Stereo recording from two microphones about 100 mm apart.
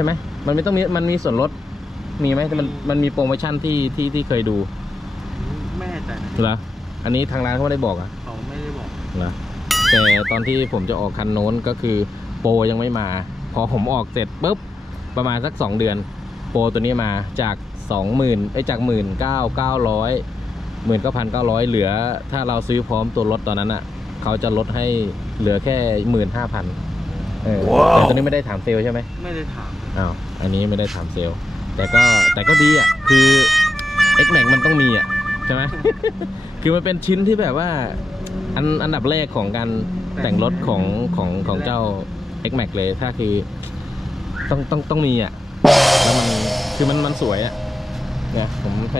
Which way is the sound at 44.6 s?
30° right (ahead or behind).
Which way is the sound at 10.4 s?
30° right (ahead or behind).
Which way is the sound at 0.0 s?
35° left (ahead or behind).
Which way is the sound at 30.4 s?
35° right (ahead or behind).